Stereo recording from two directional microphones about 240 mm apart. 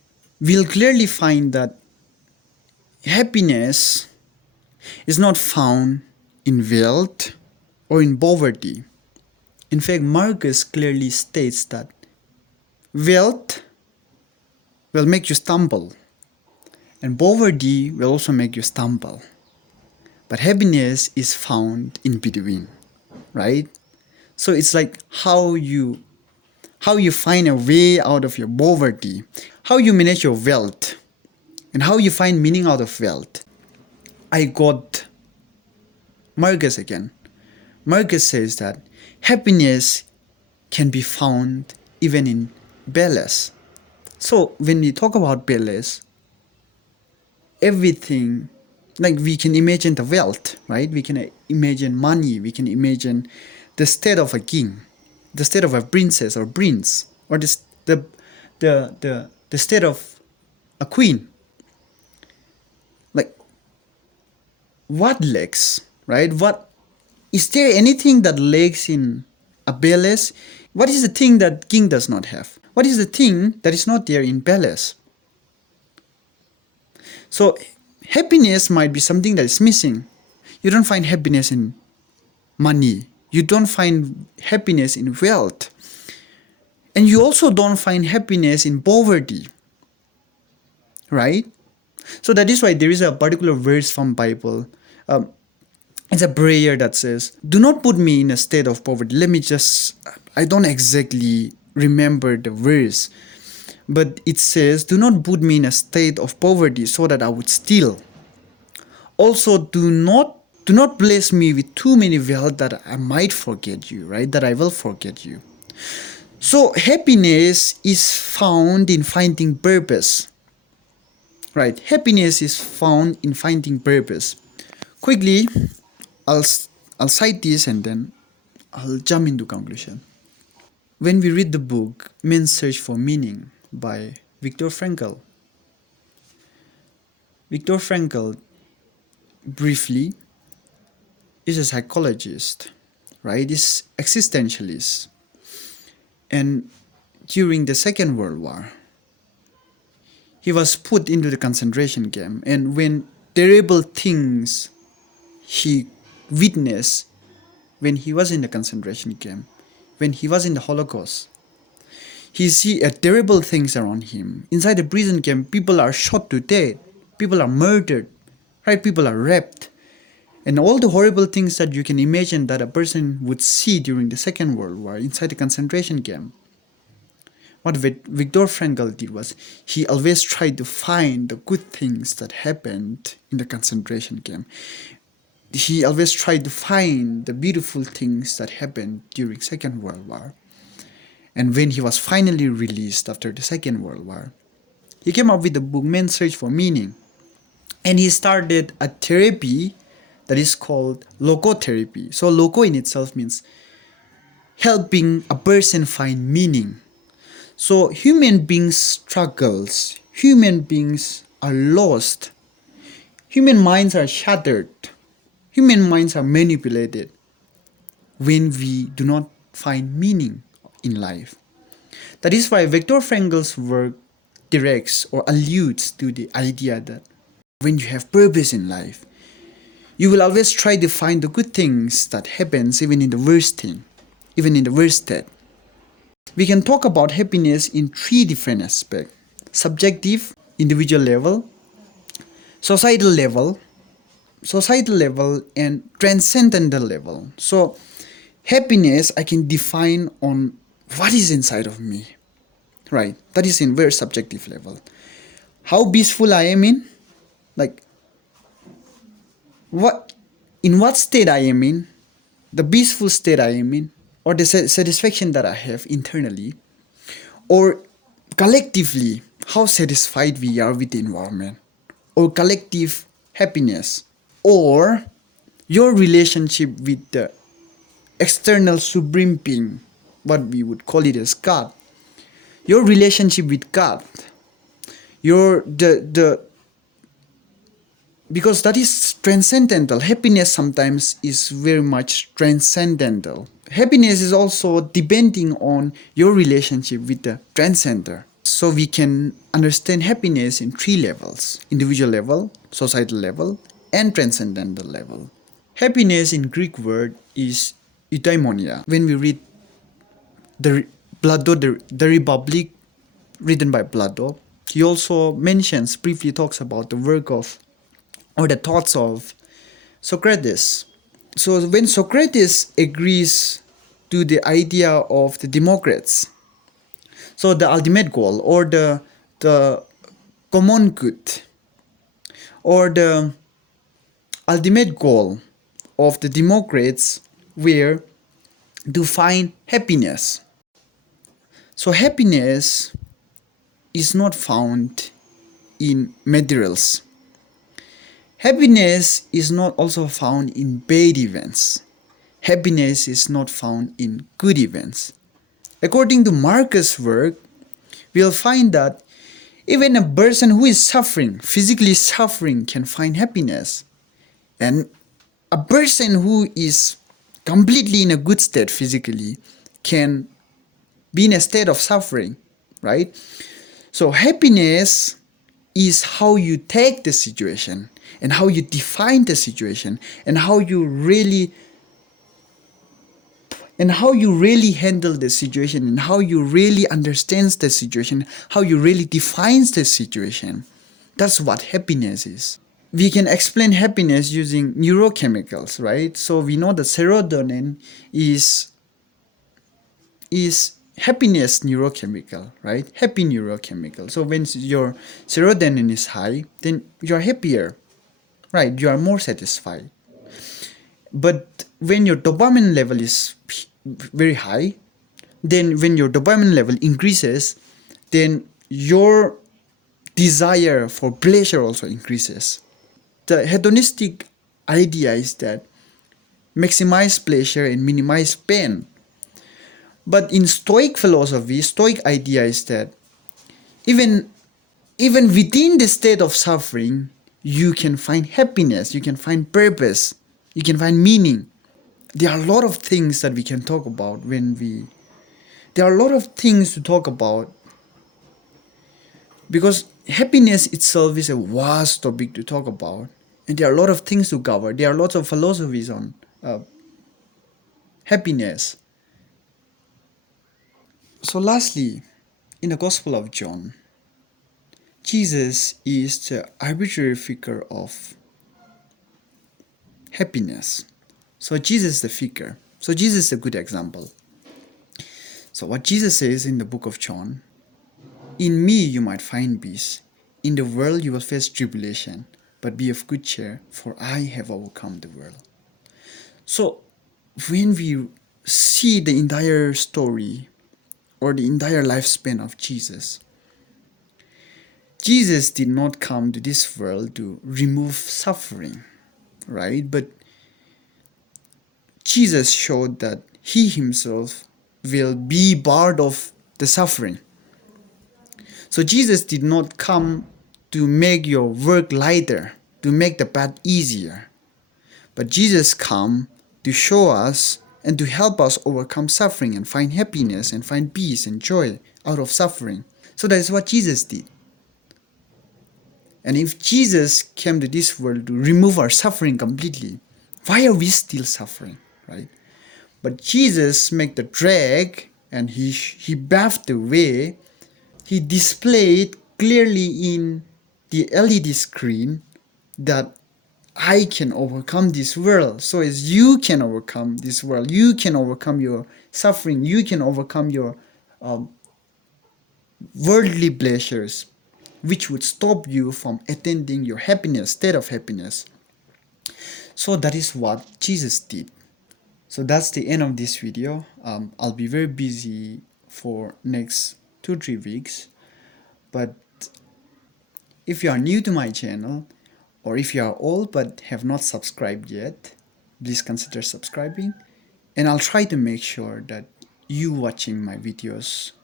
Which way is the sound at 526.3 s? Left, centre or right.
Left.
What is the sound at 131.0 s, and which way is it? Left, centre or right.
Speech, left.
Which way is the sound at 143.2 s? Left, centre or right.
Left.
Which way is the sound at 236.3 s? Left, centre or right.
Left.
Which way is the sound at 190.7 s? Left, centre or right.
Left.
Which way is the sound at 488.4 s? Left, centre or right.
Left.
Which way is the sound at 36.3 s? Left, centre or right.
Left.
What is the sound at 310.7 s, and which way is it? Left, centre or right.
Speech, left.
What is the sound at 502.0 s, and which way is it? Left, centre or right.
Speech, left.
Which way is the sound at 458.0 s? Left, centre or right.
Left.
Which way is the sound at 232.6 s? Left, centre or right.
Left.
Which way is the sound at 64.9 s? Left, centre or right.
Left.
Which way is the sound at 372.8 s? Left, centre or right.
Left.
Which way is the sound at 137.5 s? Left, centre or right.
Left.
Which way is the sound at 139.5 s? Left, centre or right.
Left.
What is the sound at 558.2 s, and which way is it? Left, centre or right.
Speech, left.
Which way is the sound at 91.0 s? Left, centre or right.
Left.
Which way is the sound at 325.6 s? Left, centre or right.
Left.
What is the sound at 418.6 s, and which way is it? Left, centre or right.
Speech, left.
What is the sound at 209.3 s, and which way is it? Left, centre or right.
Speech, left.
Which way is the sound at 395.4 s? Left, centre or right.
Left.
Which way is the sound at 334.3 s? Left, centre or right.
Left.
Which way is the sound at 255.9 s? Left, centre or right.
Left.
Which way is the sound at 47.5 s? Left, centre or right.
Left.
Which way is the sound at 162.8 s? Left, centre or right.
Left.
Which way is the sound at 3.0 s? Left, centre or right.
Left.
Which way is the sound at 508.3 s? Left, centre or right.
Left.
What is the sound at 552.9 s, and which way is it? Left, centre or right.
Speech, left.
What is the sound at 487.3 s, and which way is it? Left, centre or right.
Speech, left.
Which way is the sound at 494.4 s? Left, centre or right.
Left.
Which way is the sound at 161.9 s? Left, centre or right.
Left.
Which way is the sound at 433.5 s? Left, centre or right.
Left.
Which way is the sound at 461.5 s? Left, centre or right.
Left.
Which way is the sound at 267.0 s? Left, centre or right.
Left.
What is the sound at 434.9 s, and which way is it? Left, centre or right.
Speech, left.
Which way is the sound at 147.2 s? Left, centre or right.
Left.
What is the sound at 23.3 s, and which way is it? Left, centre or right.
Speech, left.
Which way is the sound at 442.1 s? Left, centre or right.
Left.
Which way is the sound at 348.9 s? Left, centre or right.
Left.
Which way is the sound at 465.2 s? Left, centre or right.
Left.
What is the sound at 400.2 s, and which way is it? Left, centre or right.
Speech, left.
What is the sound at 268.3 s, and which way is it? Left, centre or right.
Speech, left.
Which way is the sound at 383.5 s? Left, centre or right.
Left.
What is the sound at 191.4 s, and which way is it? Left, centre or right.
Speech, left.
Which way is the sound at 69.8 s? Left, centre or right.
Left.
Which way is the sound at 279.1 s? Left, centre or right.
Left.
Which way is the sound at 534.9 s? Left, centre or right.
Left.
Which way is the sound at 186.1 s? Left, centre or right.
Left.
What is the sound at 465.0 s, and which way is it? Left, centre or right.
Speech, left.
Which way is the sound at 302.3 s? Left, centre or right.
Left.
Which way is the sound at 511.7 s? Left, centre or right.
Left.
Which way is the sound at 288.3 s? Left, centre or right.
Left.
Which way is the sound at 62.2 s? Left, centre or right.
Left.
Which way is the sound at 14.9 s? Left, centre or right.
Left.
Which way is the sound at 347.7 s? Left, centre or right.
Left.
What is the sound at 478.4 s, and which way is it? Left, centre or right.
Speech, left.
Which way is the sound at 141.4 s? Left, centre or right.
Left.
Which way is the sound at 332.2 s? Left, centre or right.
Left.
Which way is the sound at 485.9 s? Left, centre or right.
Left.